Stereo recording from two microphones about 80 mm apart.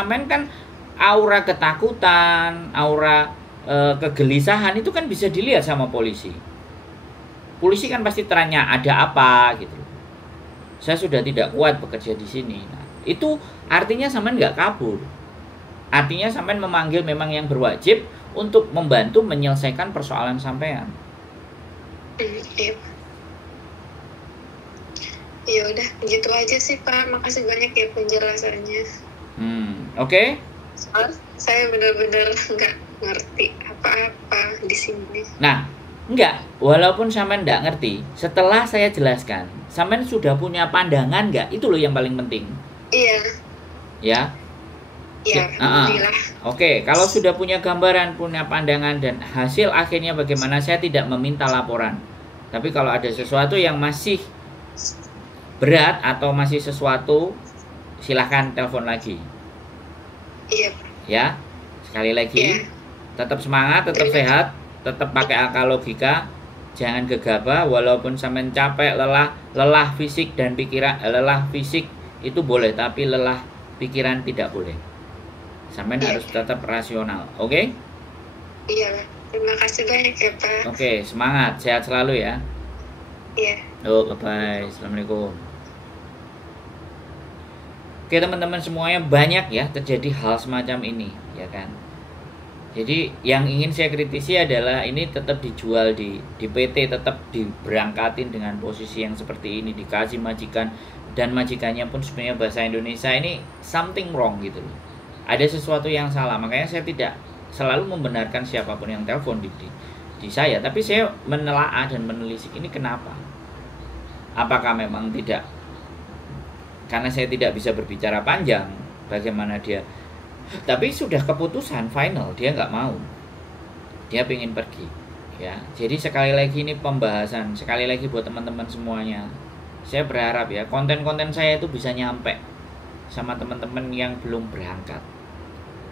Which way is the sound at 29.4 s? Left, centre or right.
Centre.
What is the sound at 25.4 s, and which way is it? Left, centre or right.
Speech, left.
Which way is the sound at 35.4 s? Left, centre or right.
Centre.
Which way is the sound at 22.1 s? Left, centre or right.
Left.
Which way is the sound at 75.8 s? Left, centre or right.
Centre.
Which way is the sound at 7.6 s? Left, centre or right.
Centre.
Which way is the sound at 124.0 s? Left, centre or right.
Centre.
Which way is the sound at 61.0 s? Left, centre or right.
Centre.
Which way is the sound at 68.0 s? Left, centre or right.
Centre.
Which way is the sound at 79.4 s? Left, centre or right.
Left.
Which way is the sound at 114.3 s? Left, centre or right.
Centre.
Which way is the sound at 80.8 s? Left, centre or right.
Centre.